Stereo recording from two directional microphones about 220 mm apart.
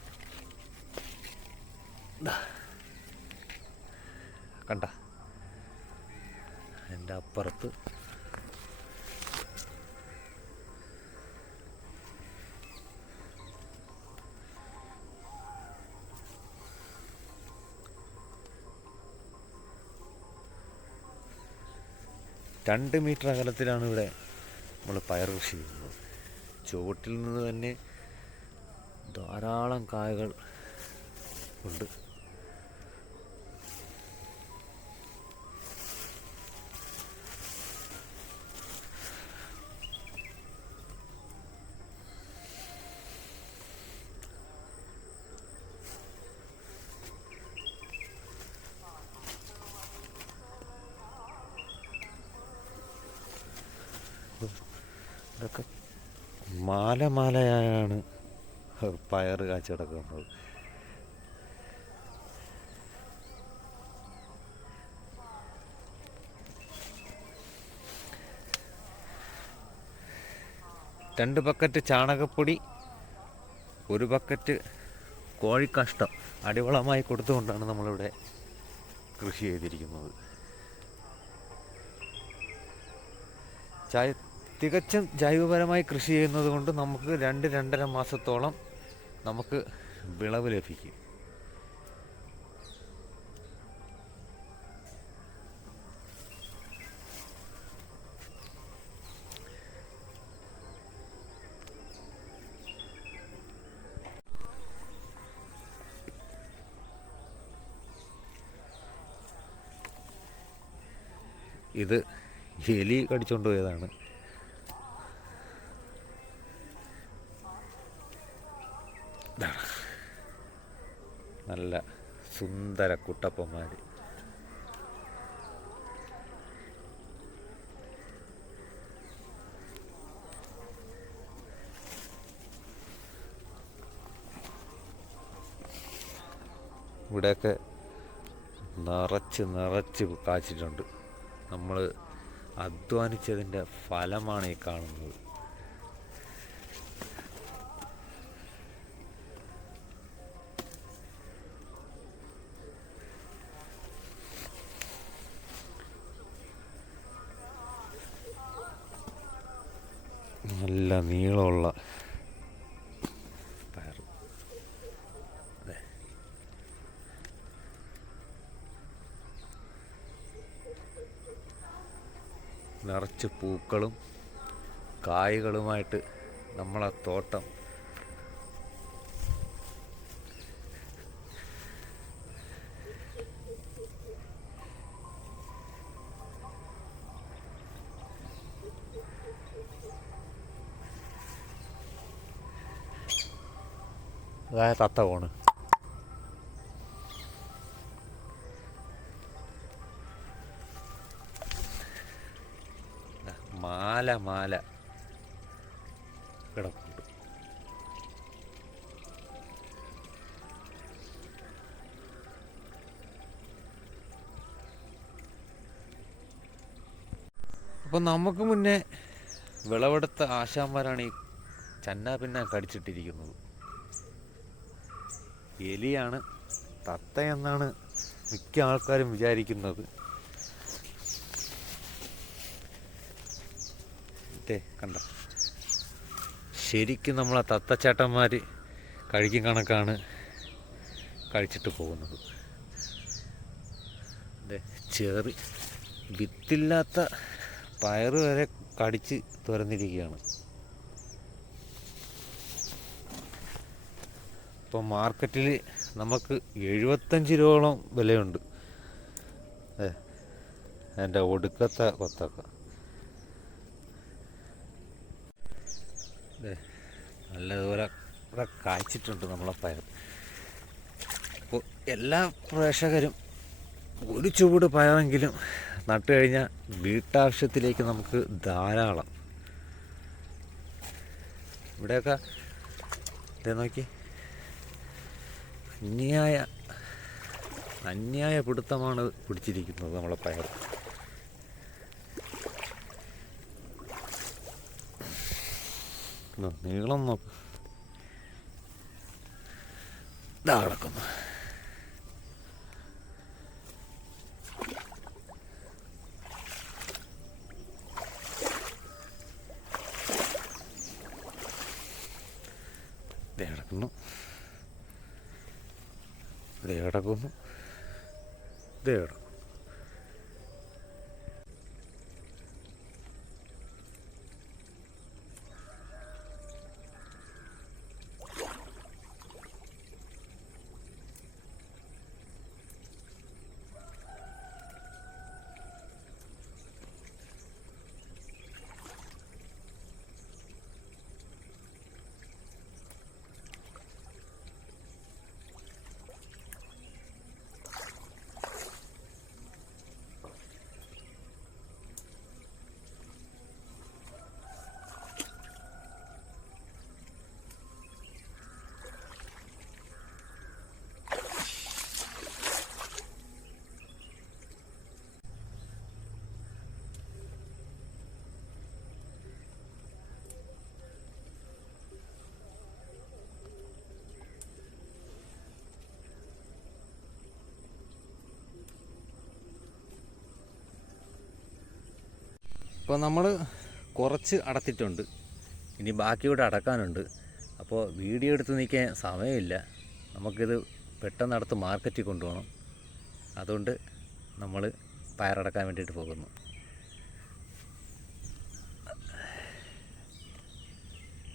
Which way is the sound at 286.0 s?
5° left (ahead or behind).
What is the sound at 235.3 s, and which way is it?
Bird, 45° right (ahead or behind).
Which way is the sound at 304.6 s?
5° left (ahead or behind).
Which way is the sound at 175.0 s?
Centre (ahead or behind).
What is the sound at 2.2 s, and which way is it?
Speech, 5° left (ahead or behind).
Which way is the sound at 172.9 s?
Centre (ahead or behind).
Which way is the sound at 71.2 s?
5° left (ahead or behind).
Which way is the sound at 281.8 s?
Centre (ahead or behind).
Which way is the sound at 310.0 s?
5° right (ahead or behind).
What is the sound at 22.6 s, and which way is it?
Speech, centre (ahead or behind).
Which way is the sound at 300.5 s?
Centre (ahead or behind).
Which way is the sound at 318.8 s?
5° right (ahead or behind).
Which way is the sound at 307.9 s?
15° left (ahead or behind).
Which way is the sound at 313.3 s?
Centre (ahead or behind).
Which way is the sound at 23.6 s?
5° left (ahead or behind).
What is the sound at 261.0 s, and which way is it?
Speech, centre (ahead or behind).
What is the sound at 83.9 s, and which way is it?
Speech, 5° right (ahead or behind).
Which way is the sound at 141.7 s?
Centre (ahead or behind).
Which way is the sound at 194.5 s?
Centre (ahead or behind).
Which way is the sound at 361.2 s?
15° left (ahead or behind).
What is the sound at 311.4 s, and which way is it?
Boat, 15° left (ahead or behind).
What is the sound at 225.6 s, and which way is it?
Speech, 10° right (ahead or behind).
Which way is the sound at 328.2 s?
Centre (ahead or behind).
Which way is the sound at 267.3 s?
5° right (ahead or behind).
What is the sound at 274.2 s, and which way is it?
Speech, centre (ahead or behind).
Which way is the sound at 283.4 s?
Centre (ahead or behind).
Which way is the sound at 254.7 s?
5° right (ahead or behind).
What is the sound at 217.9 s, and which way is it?
Speech, 5° right (ahead or behind).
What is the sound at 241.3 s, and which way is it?
Speech, 5° right (ahead or behind).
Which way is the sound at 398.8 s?
5° right (ahead or behind).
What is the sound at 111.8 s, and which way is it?
Speech, centre (ahead or behind).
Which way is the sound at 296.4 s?
Centre (ahead or behind).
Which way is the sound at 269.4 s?
5° right (ahead or behind).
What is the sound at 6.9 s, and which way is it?
Speech, centre (ahead or behind).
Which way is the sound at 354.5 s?
15° left (ahead or behind).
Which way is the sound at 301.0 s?
Centre (ahead or behind).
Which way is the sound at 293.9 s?
15° left (ahead or behind).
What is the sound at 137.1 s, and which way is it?
Speech, centre (ahead or behind).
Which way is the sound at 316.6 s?
5° left (ahead or behind).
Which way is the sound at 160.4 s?
Centre (ahead or behind).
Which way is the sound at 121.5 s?
5° right (ahead or behind).